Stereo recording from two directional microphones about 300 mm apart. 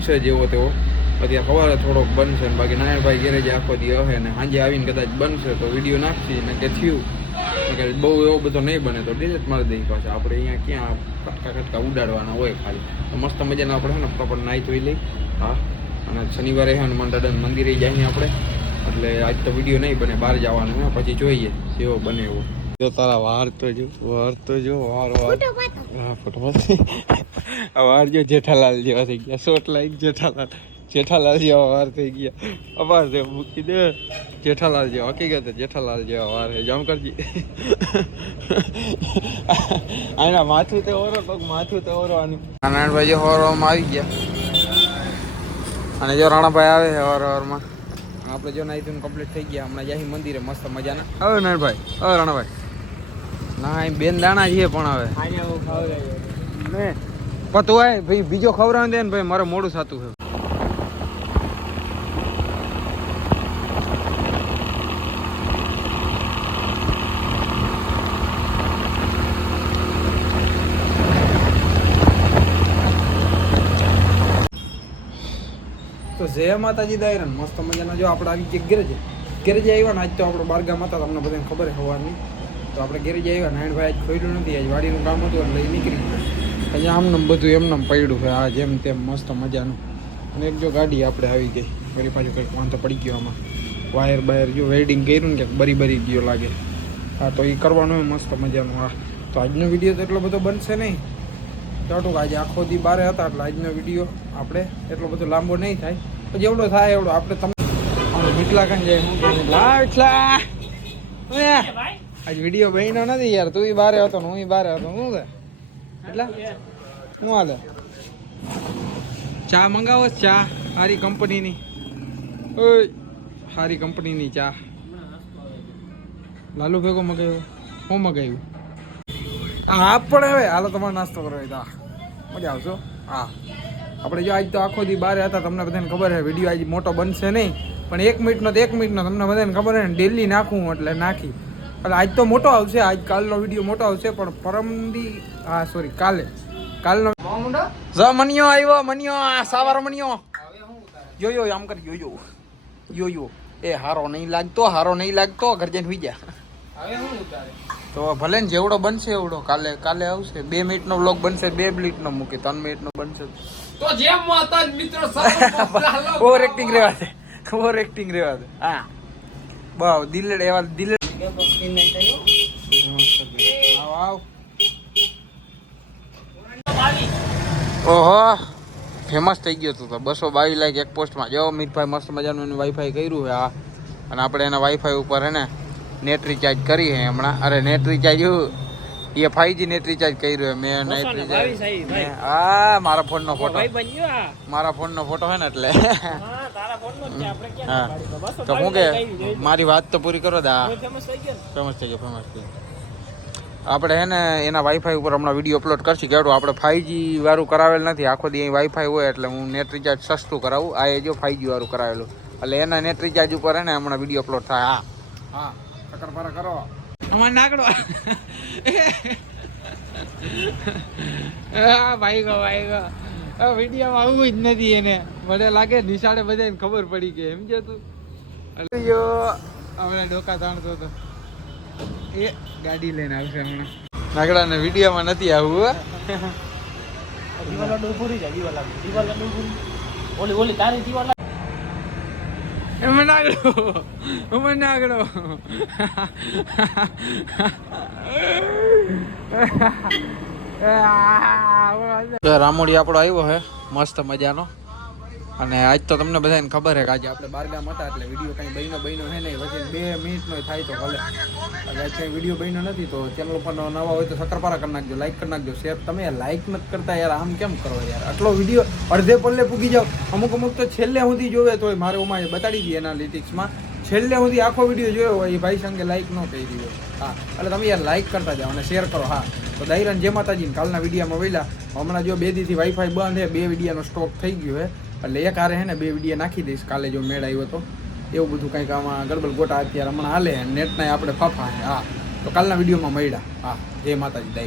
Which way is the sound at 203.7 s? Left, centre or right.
Centre.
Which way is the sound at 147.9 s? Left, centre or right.
Centre.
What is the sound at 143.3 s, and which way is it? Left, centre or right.
A man's voice, centre.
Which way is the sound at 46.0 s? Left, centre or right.
Centre.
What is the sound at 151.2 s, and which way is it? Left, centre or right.
A man's voice, centre.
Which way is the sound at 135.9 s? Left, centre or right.
Centre.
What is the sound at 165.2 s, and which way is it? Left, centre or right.
A man's voice, centre.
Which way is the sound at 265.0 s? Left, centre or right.
Centre.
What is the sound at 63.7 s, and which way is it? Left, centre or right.
Vehicle, centre.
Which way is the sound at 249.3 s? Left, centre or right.
Right.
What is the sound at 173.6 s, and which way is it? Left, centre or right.
Vehicle, centre.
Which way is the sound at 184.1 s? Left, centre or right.
Centre.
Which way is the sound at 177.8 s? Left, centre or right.
Centre.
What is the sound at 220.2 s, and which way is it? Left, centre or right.
Speech, centre.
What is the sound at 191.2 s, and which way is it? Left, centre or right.
Speech, right.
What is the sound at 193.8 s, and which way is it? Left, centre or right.
Speech, right.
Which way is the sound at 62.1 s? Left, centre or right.
Centre.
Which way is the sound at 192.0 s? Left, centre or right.
Centre.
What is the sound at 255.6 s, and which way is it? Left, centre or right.
Speech, right.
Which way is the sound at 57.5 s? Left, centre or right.
Centre.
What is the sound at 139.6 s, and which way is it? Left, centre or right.
A man's voice, centre.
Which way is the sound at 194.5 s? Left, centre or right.
Centre.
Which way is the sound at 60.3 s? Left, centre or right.
Centre.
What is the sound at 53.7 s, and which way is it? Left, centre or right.
Speech, centre.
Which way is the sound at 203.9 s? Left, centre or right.
Centre.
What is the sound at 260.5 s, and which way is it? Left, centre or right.
Speech, centre.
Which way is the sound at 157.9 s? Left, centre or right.
Centre.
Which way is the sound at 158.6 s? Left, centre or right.
Centre.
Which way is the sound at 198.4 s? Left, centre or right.
Centre.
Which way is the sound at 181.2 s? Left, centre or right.
Centre.